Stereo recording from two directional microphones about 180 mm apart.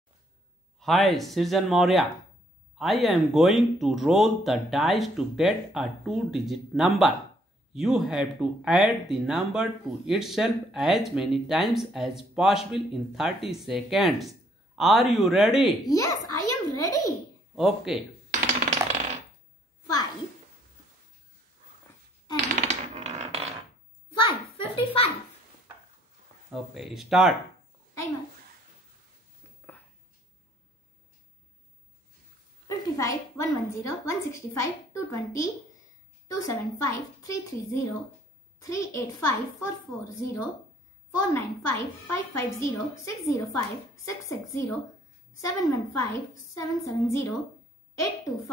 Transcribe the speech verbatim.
Hi, Srijan Maurya. I am going to roll the dice to get a two-digit number. You have to add the number to itself as many times as possible in thirty seconds. Are you ready? Yes, I am ready. Okay. Five. And five. Fifty-five. Okay, start. Timer. fifty-five, one hundred ten, one sixty-five, two twenty, two seventy-five, three thirty, three eighty-five, four forty, four ninety-five, five fifty, six oh five, six sixty, seven fifteen, seven seventy, eight twenty-five.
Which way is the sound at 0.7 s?
Centre (ahead or behind).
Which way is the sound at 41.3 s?
15° left (ahead or behind).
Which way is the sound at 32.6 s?
15° left (ahead or behind).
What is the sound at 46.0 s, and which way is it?
A woman's voice, 15° left (ahead or behind).